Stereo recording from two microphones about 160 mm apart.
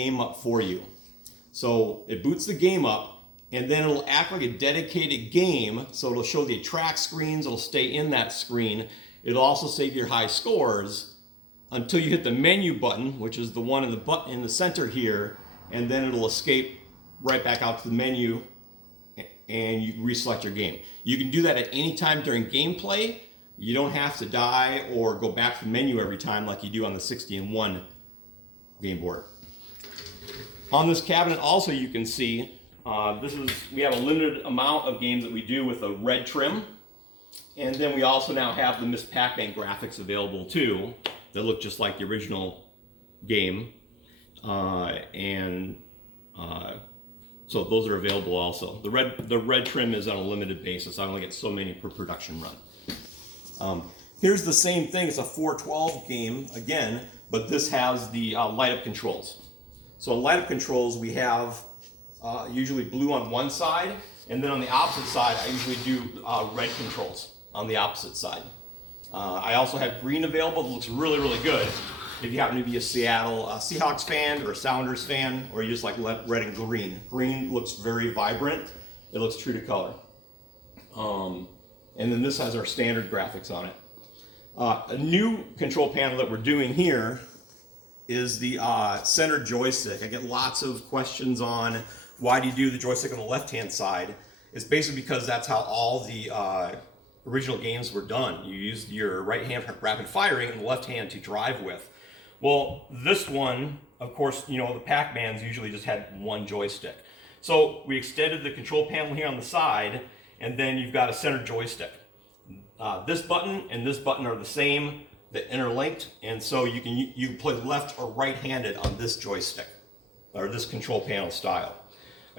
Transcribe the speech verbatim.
game up for you. So it boots the game up, and then it'll act like a dedicated game. So it'll show the track screens, it'll stay in that screen. It'll also save your high scores until you hit the menu button, which is the one in the button in the center here, and then it'll escape right back out to the menu and you can reselect your game. You can do that at any time during gameplay. You don't have to die or go back to the menu every time like you do on the sixty and one game board. On this cabinet also you can see uh, this is we have a limited amount of games that we do with a red trim, and then we also now have the Miss Pac-Man graphics available too that look just like the original game, uh, and uh, so those are available also. The red the red trim is on a limited basis. I only get so many per production run. Um, here's the same thing. It's a four twelve game again, but this has the uh, light up controls. So in light up controls we have uh, usually blue on one side, and then on the opposite side I usually do uh, red controls on the opposite side. Uh, I also have green available that looks really really good if you happen to be a Seattle uh, Seahawks fan or a Sounders fan, or you just like red and green. Green looks very vibrant. It looks true to color. Um, and then this has our standard graphics on it. Uh, a new control panel that we're doing here is the uh, center joystick. I get lots of questions on why do you do the joystick on the left-hand side. It's basically because that's how all the uh, original games were done. You used your right hand for rapid firing and the left hand to drive with. Well, this one, of course, you know, the Pac-Mans usually just had one joystick. So we extended the control panel here on the side, and then you've got a center joystick. Uh, this button and this button are the same, they're interlinked, and so you can you can play left or right-handed on this joystick, or this control panel style.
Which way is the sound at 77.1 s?
20° left (ahead or behind).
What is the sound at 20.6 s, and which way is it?
Speech, 30° left (ahead or behind).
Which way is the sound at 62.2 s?
10° left (ahead or behind).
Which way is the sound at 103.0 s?
Centre (ahead or behind).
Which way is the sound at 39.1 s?
30° left (ahead or behind).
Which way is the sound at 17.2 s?
40° left (ahead or behind).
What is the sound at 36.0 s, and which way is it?
Speech, 25° left (ahead or behind).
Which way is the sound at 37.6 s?
20° left (ahead or behind).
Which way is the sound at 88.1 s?
10° left (ahead or behind).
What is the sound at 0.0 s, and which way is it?
Speech, 30° left (ahead or behind).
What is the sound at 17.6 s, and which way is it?
Speech, 25° left (ahead or behind).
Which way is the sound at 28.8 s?
30° left (ahead or behind).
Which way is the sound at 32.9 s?
30° left (ahead or behind).